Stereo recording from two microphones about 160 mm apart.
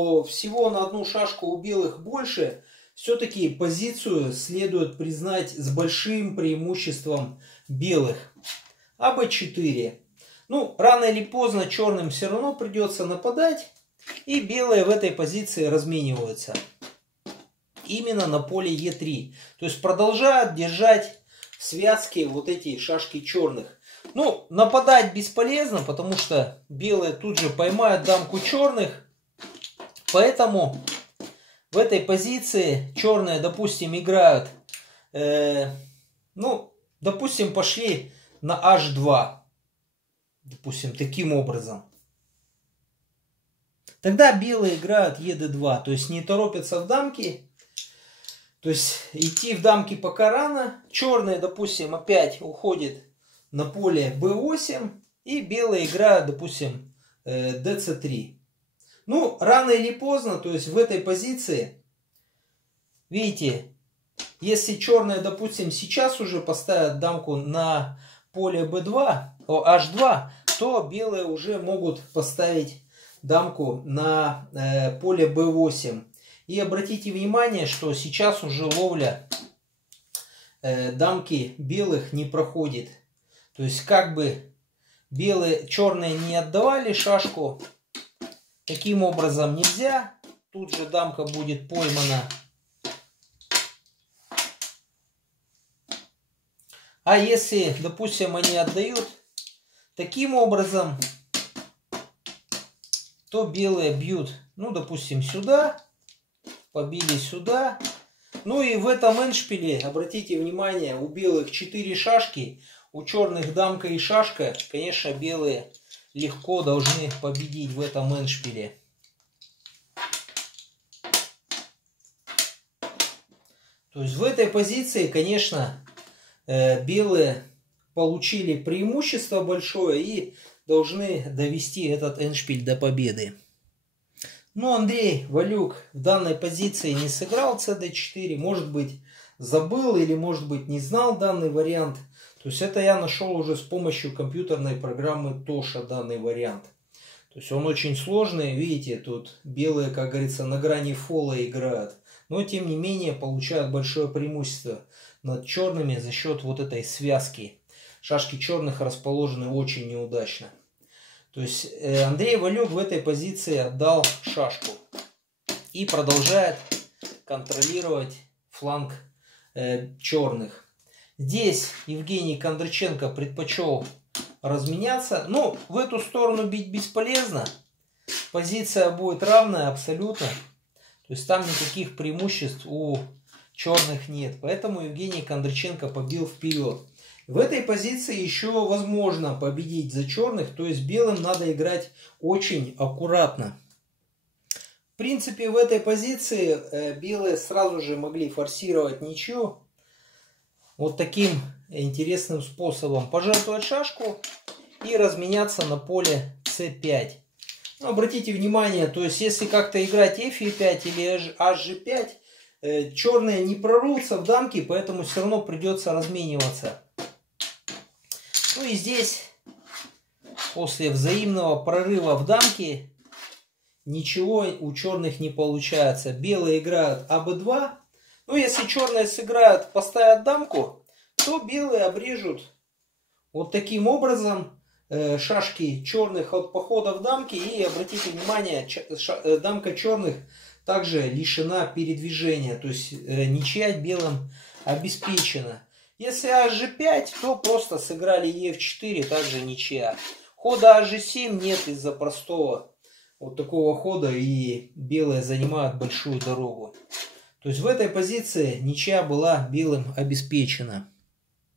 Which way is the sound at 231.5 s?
55° right (ahead or behind).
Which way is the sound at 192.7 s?
60° right (ahead or behind).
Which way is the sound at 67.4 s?
40° right (ahead or behind).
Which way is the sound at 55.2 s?
45° right (ahead or behind).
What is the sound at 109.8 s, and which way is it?
Speech, 55° right (ahead or behind).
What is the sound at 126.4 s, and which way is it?
Speech, 50° right (ahead or behind).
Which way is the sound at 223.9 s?
50° right (ahead or behind).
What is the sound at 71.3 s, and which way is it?
Speech, 55° right (ahead or behind).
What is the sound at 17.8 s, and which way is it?
Speech, 50° right (ahead or behind).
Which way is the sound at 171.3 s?
45° right (ahead or behind).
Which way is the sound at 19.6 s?
45° right (ahead or behind).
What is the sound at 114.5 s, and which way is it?
Speech, 45° right (ahead or behind).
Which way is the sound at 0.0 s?
60° right (ahead or behind).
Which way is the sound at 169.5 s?
55° right (ahead or behind).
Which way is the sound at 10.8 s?
50° right (ahead or behind).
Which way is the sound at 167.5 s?
25° right (ahead or behind).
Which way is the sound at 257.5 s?
50° right (ahead or behind).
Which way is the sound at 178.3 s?
45° right (ahead or behind).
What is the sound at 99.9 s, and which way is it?
Speech, 45° right (ahead or behind).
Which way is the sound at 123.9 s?
50° right (ahead or behind).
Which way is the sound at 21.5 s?
55° right (ahead or behind).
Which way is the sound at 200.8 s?
50° right (ahead or behind).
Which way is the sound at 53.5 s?
60° right (ahead or behind).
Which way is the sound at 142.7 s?
50° right (ahead or behind).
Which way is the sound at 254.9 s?
50° right (ahead or behind).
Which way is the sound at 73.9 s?
60° right (ahead or behind).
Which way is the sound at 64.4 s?
50° right (ahead or behind).